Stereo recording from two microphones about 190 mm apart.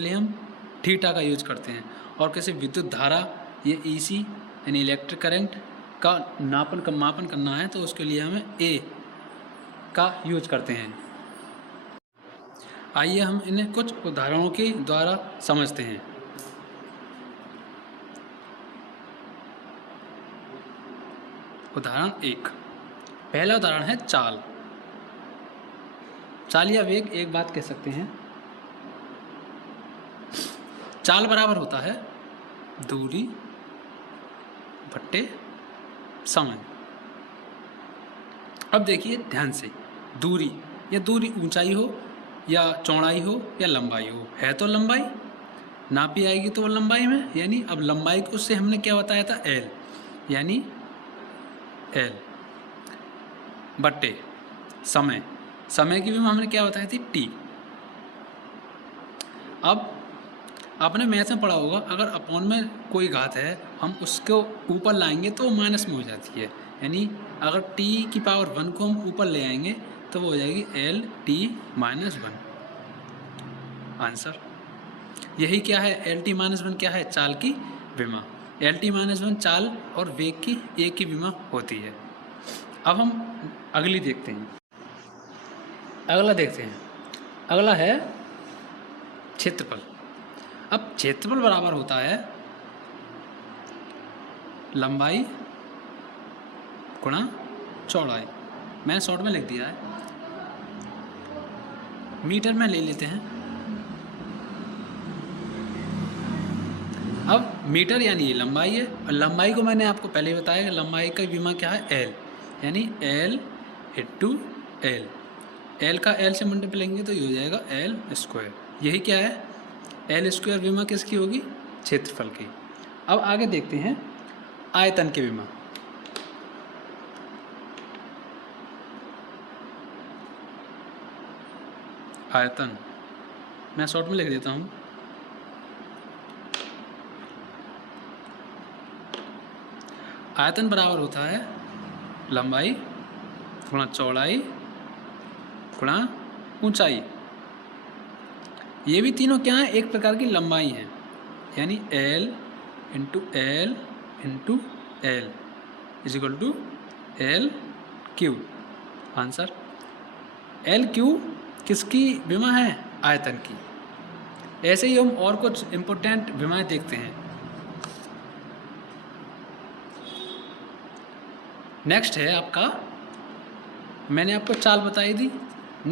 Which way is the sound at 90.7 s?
80° right.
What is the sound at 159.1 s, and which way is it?
A man's voice, 60° right (ahead or behind).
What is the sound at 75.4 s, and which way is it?
A man's voice, 85° right.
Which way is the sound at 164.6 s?
55° right (ahead or behind).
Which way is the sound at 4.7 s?
65° right (ahead or behind).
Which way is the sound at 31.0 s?
90° right.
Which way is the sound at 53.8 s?
85° right.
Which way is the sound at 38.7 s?
80° right.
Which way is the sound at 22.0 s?
90° right.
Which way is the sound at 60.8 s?
90° right.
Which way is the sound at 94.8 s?
90° right.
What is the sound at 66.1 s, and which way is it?
Speech, 80° right.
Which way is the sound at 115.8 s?
70° right (ahead or behind).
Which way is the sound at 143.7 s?
65° right (ahead or behind).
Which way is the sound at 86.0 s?
40° right (ahead or behind).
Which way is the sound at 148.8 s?
60° right (ahead or behind).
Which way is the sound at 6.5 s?
45° right (ahead or behind).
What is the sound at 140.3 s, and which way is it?
Speech, 70° right (ahead or behind).